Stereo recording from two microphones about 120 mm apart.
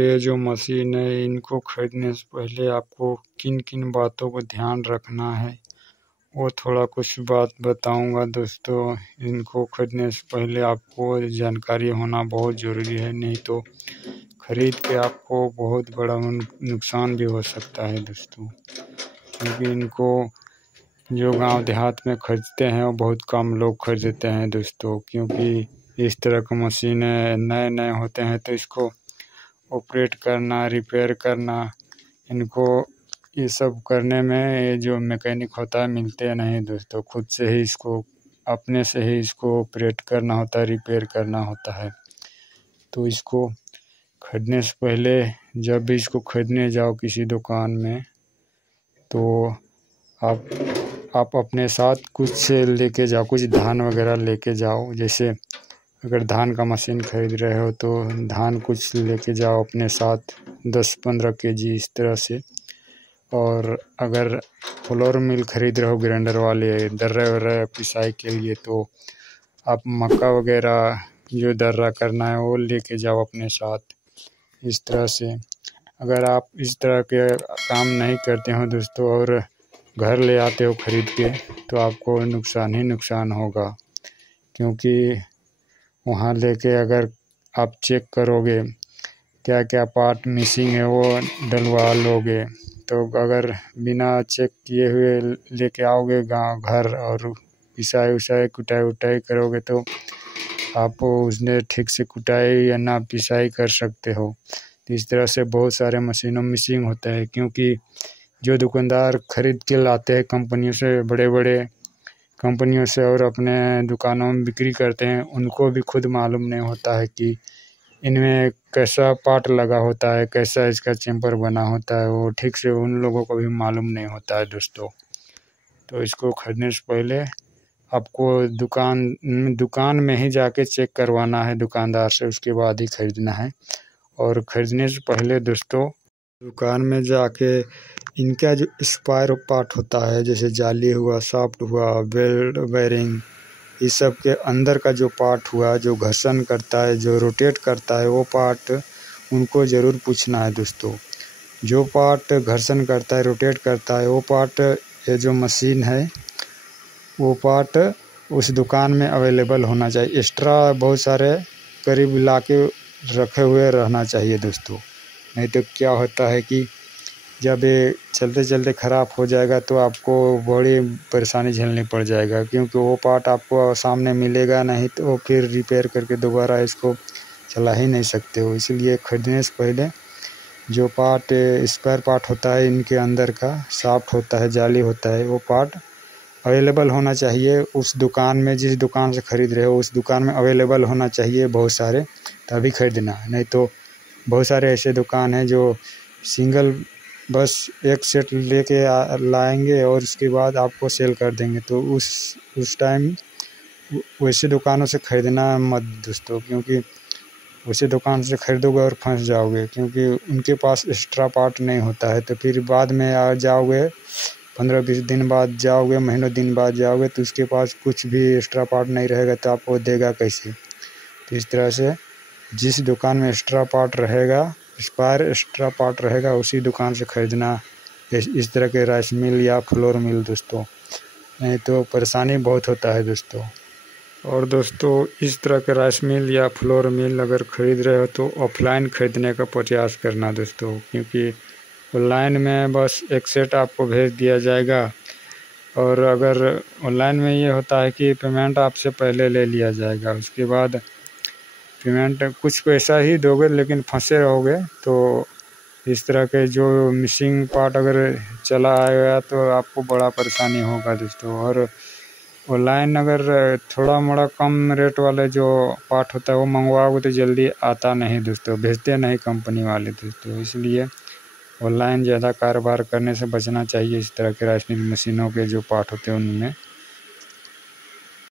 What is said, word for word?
ये जो मशीन है इनको खरीदने से पहले आपको किन किन बातों को ध्यान रखना है वो थोड़ा कुछ बात बताऊंगा दोस्तों। इनको खरीदने से पहले आपको जानकारी होना बहुत ज़रूरी है, नहीं तो खरीद के आपको बहुत बड़ा नुकसान भी हो सकता है दोस्तों। क्योंकि इनको जो गांव देहात में खरीदते हैं वो बहुत कम लोग खरीदते हैं दोस्तों, क्योंकि इस तरह की मशीनें नए नए होते हैं तो इसको ऑपरेट करना, रिपेयर करना, इनको ये सब करने में ये जो मैकेनिक होता है मिलते नहीं दोस्तों। खुद से ही इसको अपने से ही इसको ऑपरेट करना होता है, रिपेयर करना होता है। तो इसको खरीदने से पहले जब भी इसको खरीदने जाओ किसी दुकान में तो आप आप अपने साथ कुछ लेके जाओ, कुछ धान वगैरह लेके जाओ। जैसे अगर धान का मशीन खरीद रहे हो तो धान कुछ लेके जाओ अपने साथ, दस पंद्रह केजी इस तरह से। और अगर फ्लोर मिल खरीद रहे हो ग्राइंडर वाले दर्रे वर्रे पिसाई के लिए तो आप मक्का वगैरह जो दर्रा करना है वो लेके जाओ अपने साथ इस तरह से। अगर आप इस तरह के काम नहीं करते हो दोस्तों और घर ले आते हो खरीद के तो आपको नुकसान ही नुकसान होगा। क्योंकि वहाँ लेके अगर आप चेक करोगे क्या क्या पार्ट मिसिंग है वो डलवा लोगे, तो अगर बिना चेक किए हुए लेके आओगे गाँव घर और पिसाई उसाई कुटाई उटाई करोगे तो आप उसने ठीक से कुटाई या ना पिसाई कर सकते हो। तो इस तरह से बहुत सारे मशीनों मिसिंग होता है। क्योंकि जो दुकानदार खरीद के लाते हैं कंपनियों से, बड़े बड़े कंपनियों से और अपने दुकानों में बिक्री करते हैं, उनको भी खुद मालूम नहीं होता है कि इनमें कैसा पार्ट लगा होता है, कैसा इसका चैम्बर बना होता है, वो ठीक से उन लोगों को भी मालूम नहीं होता है दोस्तों। तो इसको खरीदने से पहले आपको दुकान दुकान में ही जाके चेक करवाना है दुकानदार से, उसके बाद ही खरीदना है। और खरीदने से पहले दोस्तों दुकान में जाके इनका जो एक्सपायर पार्ट होता है, जैसे जाली हुआ, सॉफ्ट हुआ, बेल्ट बेरिंग, इस सब के अंदर का जो पार्ट हुआ जो घर्षण करता है, जो रोटेट करता है, वो पार्ट उनको ज़रूर पूछना है दोस्तों। जो पार्ट घर्षण करता है, रोटेट करता है, वो पार्ट ये जो मशीन है वो पार्ट उस दुकान में अवेलेबल होना चाहिए। एक्स्ट्रा बहुत सारे करीब ला के रखे हुए रहना चाहिए दोस्तों। नहीं तो क्या होता है कि जब ये चलते चलते ख़राब हो जाएगा तो आपको बड़ी परेशानी झेलनी पड़ जाएगा। क्योंकि वो पार्ट आपको सामने मिलेगा नहीं तो फिर रिपेयर करके दोबारा इसको चला ही नहीं सकते हो। इसलिए खरीदने से पहले जो पार्ट स्पेयर पार्ट होता है इनके अंदर का सॉफ्ट होता है, जाली होता है, वो पार्ट अवेलेबल होना चाहिए उस दुकान में। जिस दुकान से ख़रीद रहे हो उस दुकान में अवेलेबल होना चाहिए बहुत सारे, तभी खरीदना। नहीं तो बहुत सारे ऐसे दुकान हैं जो सिंगल बस एक सेट लेके लाएंगे और उसके बाद आपको सेल कर देंगे। तो उस उस टाइम वैसे दुकानों से ख़रीदना मत दोस्तों, क्योंकि वैसे दुकान से ख़रीदोगे और फंस जाओगे। क्योंकि उनके पास एक्स्ट्रा पार्ट नहीं होता है, तो फिर बाद में आ जाओगे, पंद्रह बीस दिन बाद जाओगे, महीनों दिन बाद जाओगे तो उसके पास कुछ भी एक्स्ट्रा पार्ट नहीं रहेगा तो आपको देगा कैसे। तो इस तरह से जिस दुकान में एक्स्ट्रा पार्ट रहेगा, एक्सपायर एक्स्ट्रा पार्ट रहेगा, उसी दुकान से ख़रीदना इस, इस तरह के राइस मिल या फ्लोर मिल दोस्तों। नहीं तो परेशानी बहुत होता है दोस्तों। और दोस्तों इस तरह के राइस मिल या फ्लोर मिल अगर ख़रीद रहे हो तो ऑफलाइन ख़रीदने का प्रयास करना दोस्तों। क्योंकि ऑनलाइन में बस एक सेट आपको भेज दिया जाएगा और अगर ऑनलाइन में ये होता है कि पेमेंट आपसे पहले ले लिया जाएगा, उसके बाद पेमेंट कुछ पैसा ही दोगे लेकिन फंसे रहोगे। तो इस तरह के जो मिसिंग पार्ट अगर चला आएगा तो आपको बड़ा परेशानी होगा दोस्तों। और ऑनलाइन अगर थोड़ा मोड़ा कम रेट वाले जो पार्ट होता है वो मंगवाओगे तो जल्दी आता नहीं दोस्तों, भेजते नहीं कंपनी वाले दोस्तों। इसलिए ऑनलाइन ज़्यादा कारोबार करने से बचना चाहिए इस तरह के राइस मिल मशीनों के जो पार्ट होते हैं उनमें।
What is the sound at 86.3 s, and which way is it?
Speech, 25° right (ahead or behind).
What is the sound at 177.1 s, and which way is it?
Speech, 30° right (ahead or behind).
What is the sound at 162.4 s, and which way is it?
Speech, 30° right (ahead or behind).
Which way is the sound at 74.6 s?
30° right (ahead or behind).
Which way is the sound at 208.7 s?
25° right (ahead or behind).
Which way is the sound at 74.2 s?
10° right (ahead or behind).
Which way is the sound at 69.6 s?
25° right (ahead or behind).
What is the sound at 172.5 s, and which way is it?
Speech, 25° right (ahead or behind).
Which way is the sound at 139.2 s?
30° right (ahead or behind).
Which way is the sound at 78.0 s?
15° right (ahead or behind).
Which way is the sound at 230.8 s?
40° right (ahead or behind).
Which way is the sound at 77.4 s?
Centre (ahead or behind).